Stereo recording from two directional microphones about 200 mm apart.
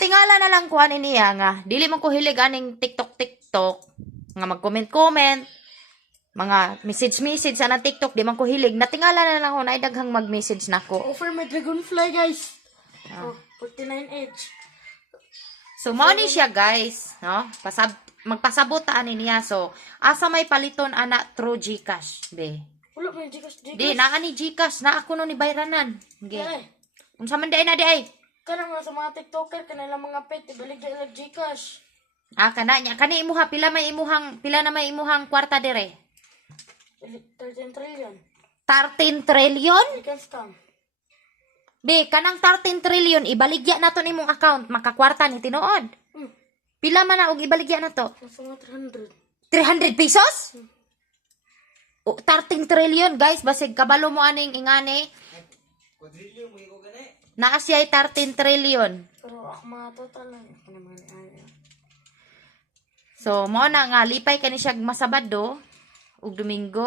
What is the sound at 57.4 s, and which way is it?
A woman's voice, 15° right (ahead or behind).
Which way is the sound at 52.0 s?
15° right (ahead or behind).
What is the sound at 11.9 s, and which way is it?
A woman's voice, 25° left (ahead or behind).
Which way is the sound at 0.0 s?
15° right (ahead or behind).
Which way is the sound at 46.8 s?
15° right (ahead or behind).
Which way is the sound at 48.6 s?
20° left (ahead or behind).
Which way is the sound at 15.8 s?
10° right (ahead or behind).